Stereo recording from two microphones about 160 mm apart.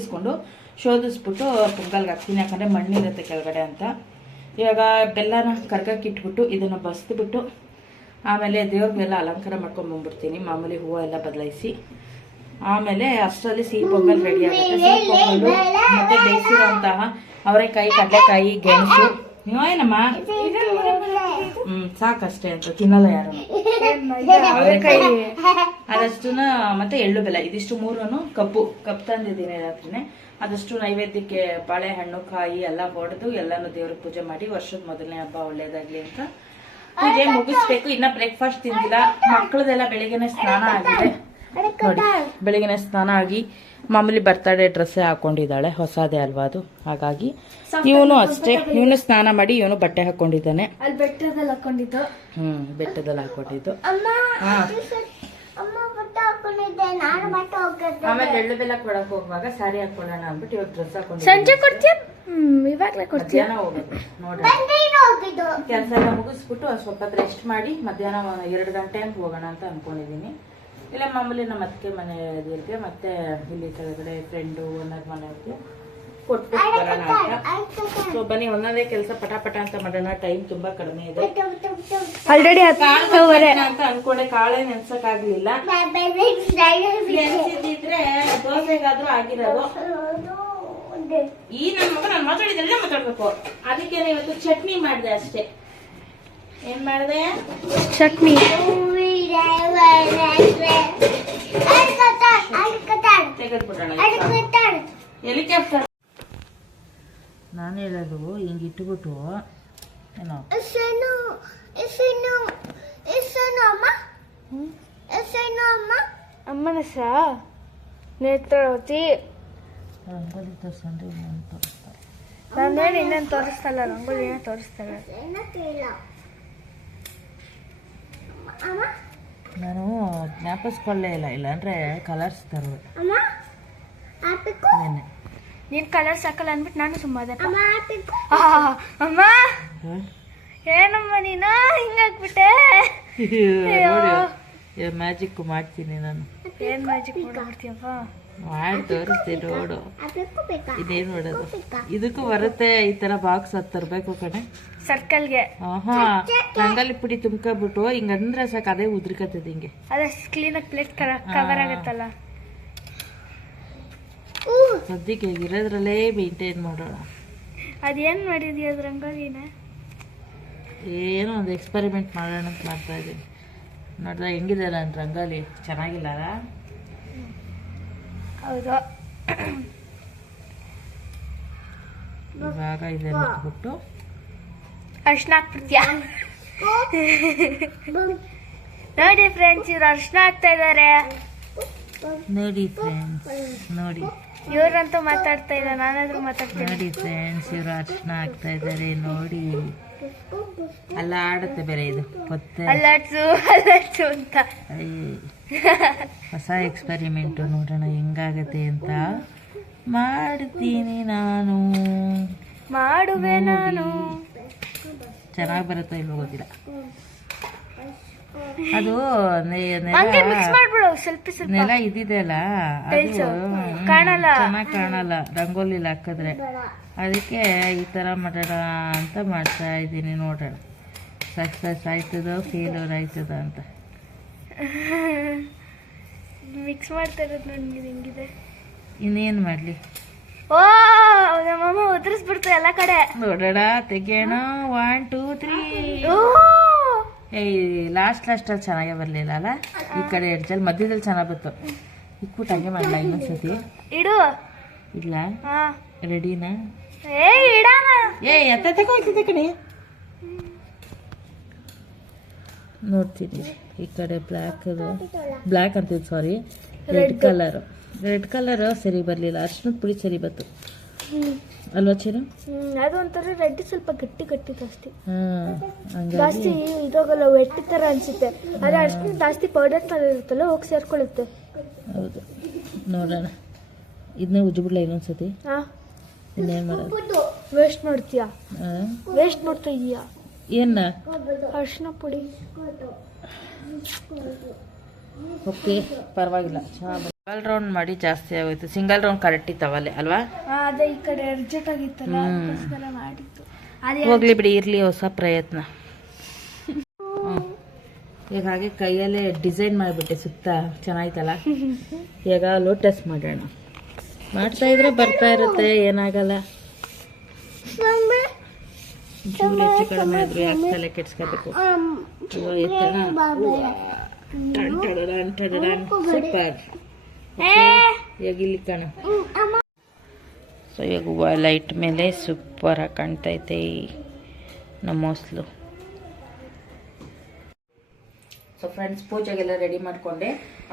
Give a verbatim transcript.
ಇಸ್ಕೊಂಡು ಶೋಧಿಸ್ಬಿಟ್ಟು ಪೊಂಗಲ್ಗೆ ಹಾಕ್ತೀನಿ, ಯಾಕಂದರೆ ಮಣ್ಣಿರುತ್ತೆ ಕೆಳಗಡೆ ಅಂತ. ಇವಾಗ ಬೆಲ್ಲನ ಕರ್ಗಕ್ಕೆ ಇಟ್ಬಿಟ್ಟು ಇದನ್ನು ಬಸ್ದುಬಿಟ್ಟು ಆಮೇಲೆ ದೇವ್ರಿಗೆಲ್ಲ ಅಲಂಕಾರ ಮಾಡ್ಕೊಂಡ್ಬಂದ್ಬಿಡ್ತೀನಿ, ಮಾಮೂಲಿ ಹೂವು ಎಲ್ಲ ಬದಲಾಯಿಸಿ. ಆಮೇಲೆ ಅಷ್ಟರಲ್ಲಿ ಸಿಹಿ ಪೊಂಗಲ್ ರೆಡಿ ಆಗುತ್ತೆ. ಸಿಹಿ ಪೊಂಗಲು ಮತ್ತು ಬೇಯಿಸಿರೋಂತಹ ಅವರೆಕಾಯಿ, ಕಡಲೆಕಾಯಿ, ಗೆಣಸು. ಏನಮ್ಮ ಹ್ಞೂ ಸಾಕಷ್ಟೇ ಅಂತ ತಿನ್ನಲ್ಲ ಯಾರು. ಅವರೆಕಾಯಿ ಅದಷ್ಟನ್ನ ಮತ್ತೆ ಎಳ್ಳು ಬೆಲ್ಲ ಇದಿಷ್ಟು ಮೂರನ್ನು ಕಪ್ಪು ಕಪ್ ತಂದಿದ್ದೀನಿ ರಾತ್ರಿನೇ. ಅದಷ್ಟು ನೈವೇದ್ಯಕ್ಕೆ ಬಾಳೆಹಣ್ಣು ಕಾಯಿ ಎಲ್ಲ ಹೊಡೆದು ಎಲ್ಲಾನು ದೇವ್ರಿಗೆ ಪೂಜೆ ಮಾಡಿ ವರ್ಷದ ಮೊದಲನೇ ಹಬ್ಬ ಒಳ್ಳೇದಾಗ್ಲಿ ಅಂತ ಪೂಜೆ ಮುಗಿಸ್ಬೇಕು. ಇನ್ನ ಬ್ರೇಕ್ಫಾಸ್ಟ್ ತಿಂದಿಲ್ಲ. ಮಕ್ಕಳದೆಲ್ಲ ಬೆಳಿಗ್ಗೆನೆ ಸ್ನಾನ ಆಗಿದೆ ನೋಡಿ, ಬೆಳಿಗ್ಗೆನೆ ಸ್ನಾನ ಆಗಿ ಮಾಮೂಲಿ ಬರ್ತಡೇ ಡ್ರೆಸ್ಸೇ ಹಾಕೊಂಡಿದ್ದಾಳೆ, ಹೊಸದೇ ಅಲ್ವಾ ಅದು. ಹಾಗಾಗಿ ಇವನು ಅಷ್ಟೇ, ಇವನು ಸ್ನಾನ ಮಾಡಿ ಇವನು ಬಟ್ಟೆ ಹಾಕೊಂಡಿದ್ದಾನೆ. ಹ್ಮ್ ಬೆಟ್ಟದಲ್ಲಿ ಹಾಕೊಂಡಿದ್ದು. ಆಮೇಲೆ ಎಳ್ಳು ಬೆಲ್ಲ ಕೊಡಕ್ ಹೋಗುವಾಗ ಸ್ಯಾರಿ ಹಾಕೊಳ್ಳೋಣ ಅಂದ್ಬಿಟ್ಟು ಇವಾಗ ಡ್ರೆಸ್ ಹಾಕೊಂಡು ಸಂಜೆ ಕೊಡ್ತೀಯ, ಇವಾಗಲೇ ಕೊಡ್ತೀಯ ಹೋಗೋದು ನೋಡಿ. ಕೆಲಸ ಎಲ್ಲ ಮುಗಿಸ್ಬಿಟ್ಟು ಸ್ವಲ್ಪ ರೆಸ್ಟ್ ಮಾಡಿ ಮಧ್ಯಾಹ್ನ ಎರಡು ಗಂಟೆ ಹೋಗೋಣ ಅಂತ ಅನ್ಕೊಂಡಿದೀನಿ. ಇಲ್ಲ ಮಾಮೂಲಿ ನಮ್ಮ ಅತ್ತಿಗೆ ಮನೆಯವ್ರಿಗೆ ಮತ್ತೆ ಇಲ್ಲಿ ಕೆಳಗಡೆ ಫ್ರೆಂಡು ಒಂದೊಂದು ಮನೆಯವ್ರಿಗೆ ಕೊಟ್ಬಿಟ್ಟು ಬರೋಣ ಅಂತ. ಸೊ ಬನ್ನಿ ಒಂದೊಂದೇ ಕೆಲಸ ಪಟಾಪಟ ಅಂತ ಮಾಡೋಣ, ಟೈಮ್ ತುಂಬಾ ಕಡಿಮೆ ಇದೆ. ಆಲ್ರೆಡಿ ಅಂತ ಅನ್ಕೊಂಡೆ, ಕಾಳೇ ನೆನ್ಸಕ್ ಆಗ್ಲಿಲ್ಲ. ನೆನ್ಸಿದ್ರೆ ದೋಸೆಗಾದ್ರೂ ಆಗಿರೋದು. ಈ ನನ್ನ ಮಗ ನಾನು ಮಾತಾಡಿದೆಲ್ಲ ಮಾತಾಡ್ಬೇಕು. ಅದಕ್ಕೆ ಇವತ್ತು ಚಟ್ನಿ ಮಾಡಿದೆ ಅಷ್ಟೇ. ಏನ್ ಮಾಡಿದೆ? ಚಟ್ನಿ. ಹೆಲಿಕಾಪ್ಟರ್ ನಾನು ಹೇಳೋದು ಹಿಂಗೆ ಇಟ್ಬಿಟ್ಟು ಏನೋ ಅಮ್ಮನ ಸಾ ನೇತ್ರಾವತಿ ರಂಗೋಲಿ ತೋರಿಸ್ಕೊಂಡು ಇನ್ನೊಂದು ತೋರಿಸ್ತಾರೆ. ನಾನು ಹೇಳಿ ಇನ್ನೊಂದು ತೋರಿಸ್ತಲ್ಲ, ರಂಗೋಲಿ ಏನೋ ತೋರಿಸ್ತಾರೆ. ನಾನು ಜ್ಞಾಪಿಸ್ಕೊಳ್ಳೇ ಇಲ್ಲ, ಇಲ್ಲಾಂದ್ರೆ ಕಲರ್ಸ್ ತರುವೆ. ನೀನು ಕಲರ್ಸ್ ಹಾಕಲ್ಲ ಅಂದ್ಬಿಟ್ಟು ನಾನು ಸುಮ್ಮನೆ ಅಮ್ಮ ಏನಮ್ಮ ನೀನು ಹಿಂಗಾಗ್ಬಿಟ್ಟೆ. ಮ್ಯಾಜಿಕ್ ಮಾಡ್ತೀನಿ ನಾನು. ಏನ್ ಮ್ಯಾಜಿಕ್ ಮಾಡ್ತೀಯಪ್ಪ? ಮಾಡಿ ತೋರಿಸ್ತೀನಿ ನೋಡು. ಇದೇನು ನೋಡೋದು, ಇದಕ್ಕೂ ಬರುತ್ತೆ ಈ ತರ ಬಾಕ್ಸ್ ಹತ್ತು ತರಬೇಕು ಕಣೆ ಸರ್ಕಲ್ಗೆ. ಹಾ ರಂಗೋಲಿ ಪುಡಿ ತುಂಬ್ಕೊಬಿಟ್ಟು ಹಿಂಗಂದ್ರೆ ಸಾಕು, ಅದೇ ಉದ್ರಿಕತ್ತದ ಹಿಂಗೆ. ಅದೇ ಕ್ಲೀನಾಗಿ ಪ್ಲೇಟ್ ಕವರ್ ಆಗತ್ತಲ್ಲ. ಸದ್ಯಕ್ಕೆ ಇರೋದ್ರಲ್ಲೇ ಮೇಂಟೈನ್ ಮಾಡೋಣ. ಅದೇನು ಮಾಡಿದೀಯ ಅದು ರಂಗೋಲಿನ? ಏನೋ ಒಂದು ಎಕ್ಸ್ಪೆರಿಮೆಂಟ್ ಮಾಡೋಣ ಅಂತ ಮಾಡ್ತಾ ಇದ್ದೀನಿ. ನೋಡ್ದ ಹೆಂಗಿದೆ ನನ್ನ ರಂಗೋಲಿ ಚೆನ್ನಾಗಿಲ್ಲ ಹೌದು ಇವಾಗ ಇದೆಲ್ಲ ಹಾಕ್ಬಿಟ್ಟು ಅರ್ಶಿನ ಹಾಕ್ಬಿಡ್ತೀಯಾ ನೋಡಿ ಫ್ರೆಂಡ್ಸ್ ಇವ್ರು ಅರ್ಶಿನ ಹಾಕ್ತಾ ಇದ್ದಾರೆ ನೋಡಿ ಫ್ರೆಂಡ್ಸ್ ನೋಡಿ ಇವ್ರಂತೂ ಮಾತಾಡ್ತಾ ಇಲ್ಲ ನಾನಾದ್ರೂ ಮಾತಾಡ್ತೀನಿ ನೋಡಿ ಫ್ರೆಂಡ್ಸ್ ಇವ್ರು ಅರ್ಶಿನ ಹಾಕ್ತಾ ಇದ್ದಾರೆ ನೋಡಿ ಅಲ್ಲ ಆಡುತ್ತೆ ಬೇರೆ ಇದು ಗೊತ್ತೆ ಅಲ್ಲಡ್ಸು ಅಲ್ಲಡ್ಸು ಅಂತ ಹೊಸ ಎಕ್ಸ್ಪೆರಿಮೆಂಟು ನೋಡೋಣ ಹೆಂಗಾಗತ್ತೆ ಅಂತ ಮಾಡ್ತೀನಿ ನಾನು ಮಾಡುವೆ ನಾನು ಚೆನ್ನಾಗಿ ಬರುತ್ತೋ ಇಲ್ವೋ ಗೊತ್ತಿಲ್ಲ ಅದು ನೆಲ ಇದಿದೆ ಅಲ್ಲ ಅದು ಚೆನ್ನಾಗಿ ಕಾಣಲ್ಲ ರಂಗೋಲಿಲಿ ಹಾಕಿದ್ರೆ ಅದಕ್ಕೆ ಈ ಥರ ಮಾಡೋಣ ಅಂತ ಮಾಡ್ತಾ ಇದ್ದೀನಿ ನೋಡೋಣ ಸಕ್ಸಸ್ ಆಯ್ತದೋ ಫೇಲ್ಯೂರ್ ಆಯ್ತದ ಅಂತ ಮಿಕ್ಸ್ ಮಾಡ್ತಾ ಇರೋದು ನೋಡಿ ಹೆಂಗಿದೆ ಇನ್ನೇನು ಮಾಡಲಿ ಓ ನಮ್ಮಮ್ಮ ಉದುರಿಸ್ಬಿಡ್ತು ಎಲ್ಲ ಕಡೆ ನೋಡೋಣ ತೆಗೆಯೋಣ ಒನ್ ಟೂ ತ್ರೀ ಏಯ್ ಲಾಸ್ಟ್ ಲಾಸ್ಟಲ್ಲಿ ಚೆನ್ನಾಗೇ ಬರಲಿಲ್ಲ ಅಲ್ಲ ಈ ಕಡೆ ಎಡ್ಜಲ್ಲಿ ಮಧ್ಯದಲ್ಲಿ ಚೆನ್ನಾಗಿ ಬಂತು ಇಕ್ಬಿಟ್ಟು ಹಂಗೆ ಮಾಡಲ ಇನ್ನೊಂದ್ಸತಿ ಇಡು ಇಲ್ಲ ರೆಡಿನಾ ಏ ಇಡಾನ ಏ ಎತ್ತ ತಗೋಯ್ತಿದ್ದೆ ಕಣೆ ನೋಡ್ತೀನಿ ಈ ಕಡೆ ಬ್ಲ್ಯಾಕ್ ಬ್ಲ್ಯಾಕ್ ಅಂತಿದ್ದು ಸಾರಿ ರೆಡ್ ಕಲರು ರೆಡ್ ಕಲರ್ ಸರಿ ಬರಲಿಲ್ಲ ಅರ್ಶಿನದ ಪುಡಿ ಸರಿ ಬಂತು ಅಲ್ವಾ ಚೀರ ಅದು ಒಂಥರ ರೆಡ್ ಸ್ವಲ್ಪ ಗಟ್ಟಿ ಗಟ್ಟಿ ಜಾಸ್ತಿ ಜಾಸ್ತಿ ಇದಾಗಲ್ಲ ವೆಟ್ ಥರ ಅನಿಸುತ್ತೆ ಆದರೆ ಅರ್ಶಿನ ಜಾಸ್ತಿ ಪೌಡರ್ ಥರ ಇರುತ್ತಲ್ಲ ಹೋಗಿ ಸೇರ್ಕೊಳ್ಳುತ್ತೆ ಹೌದು ನೋಡೋಣ ಇದನ್ನ ಉಜ್ಜಿಬಿಡ್ಲ ಇನ್ನೊಂದ್ಸತಿ ಇನ್ನೇನು ಮಾಡೋದು ವೇಸ್ಟ್ ಮಾಡ್ತೀಯಾ ವೇಸ್ಟ್ ಮಾಡ್ತಾ ಇದೀಯಾ ಏನ ಅರ್ಶಿನ ಪುಡಿ ಓಕೆ ಪರವಾಗಿಲ್ಲ ಚೆನ್ನಾಗಿ ಸಿಂಗಲ್ ರೌಂಡ್ ಮಾಡಿ ಜಾಸ್ತಿ ಆಗೋಯ್ತು ಸಿಂಗಲ್ ರೌಂಡ್ ಕರೆಕ್ಟ್ ಇತ್ತವಲ್ಲೇ ಅಲ್ವಾ ಅದೇ ಈ ಕಡೆ ಅರ್ಜೆಂಟ್ ಆಗಿತ್ತಲ್ಲ ಮಾಡಿತ್ತು ಹೋಗ್ಲಿ ಬಿಡಿ ಇರ್ಲಿ ಹೊಸ ಪ್ರಯತ್ನ ಈಗ ಹಾಗೆ ಕೈಯಲ್ಲೇ ಡಿಸೈನ್ ಮಾಡಿಬಿಟ್ಟೆ ಸುತ್ತ ಚೆನ್ನಾಯ್ತಲ್ಲ ಈಗ ಲೋಟಸ್ ಮಾಡೋಣ ಮಾಡ್ತಾ ಇದ್ರೆ ಬರ್ತಾ ಇರುತ್ತೆ ಏನಾಗಲ್ಲ ಜೂಲಿ ಹೆಚ್ಚು ಕಡಿಮೆ ಆದ್ರೆ ಯಾಕೆ ತಲೆ ಕೆಡ್ಸ್ಕೋಬೇಕು ಸೂಪರ್ ಈಗ ಇಲ್ಲಿ ಕಾಣ ಸೊ ಈಗ ಹೂವು ಲೈಟ್ ಮೇಲೆ ಸೂಪರಾಗಿ ಕಾಣ್ತೈತೆ ನಮ್ಮ ಹೊಸ್ಲು ಸೊ ಫ್ರೆಂಡ್ಸ್ ಪೂಜೆಗೆಲ್ಲ ರೆಡಿ ಮಾಡಿಕೊಂಡೆ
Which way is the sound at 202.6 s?
10° right (ahead or behind).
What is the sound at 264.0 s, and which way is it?
A woman's voice, 20° left (ahead or behind).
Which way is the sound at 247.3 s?
10° left (ahead or behind).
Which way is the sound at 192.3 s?
5° left (ahead or behind).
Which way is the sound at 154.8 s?
10° right (ahead or behind).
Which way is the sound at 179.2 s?
10° right (ahead or behind).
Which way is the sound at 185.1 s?
10° right (ahead or behind).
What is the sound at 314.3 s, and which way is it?
Speech, 30° left (ahead or behind).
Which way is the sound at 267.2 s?
25° left (ahead or behind).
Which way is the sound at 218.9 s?
20° left (ahead or behind).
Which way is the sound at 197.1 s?
15° left (ahead or behind).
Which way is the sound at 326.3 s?
55° left (ahead or behind).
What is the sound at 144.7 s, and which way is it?
A woman's voice, centre (ahead or behind).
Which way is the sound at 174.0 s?
5° left (ahead or behind).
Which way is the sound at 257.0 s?
10° right (ahead or behind).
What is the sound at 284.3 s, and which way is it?
Speech, 30° left (ahead or behind).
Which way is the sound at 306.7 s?
25° left (ahead or behind).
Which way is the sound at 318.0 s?
40° right (ahead or behind).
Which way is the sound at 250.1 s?
15° left (ahead or behind).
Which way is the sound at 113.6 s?
90° right.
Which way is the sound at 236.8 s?
10° right (ahead or behind).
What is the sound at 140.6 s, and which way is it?
A woman's voice, 5° right (ahead or behind).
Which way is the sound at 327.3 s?
40° left (ahead or behind).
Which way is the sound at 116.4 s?
Centre (ahead or behind).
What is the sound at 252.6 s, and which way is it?
A woman's voice, 25° left (ahead or behind).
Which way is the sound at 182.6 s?
10° left (ahead or behind).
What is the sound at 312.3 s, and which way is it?
A woman's voice, 15° right (ahead or behind).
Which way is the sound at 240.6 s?
10° right (ahead or behind).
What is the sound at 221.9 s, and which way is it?
Speech, 20° left (ahead or behind).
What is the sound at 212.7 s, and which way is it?
Speech, 10° right (ahead or behind).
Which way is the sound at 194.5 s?
15° right (ahead or behind).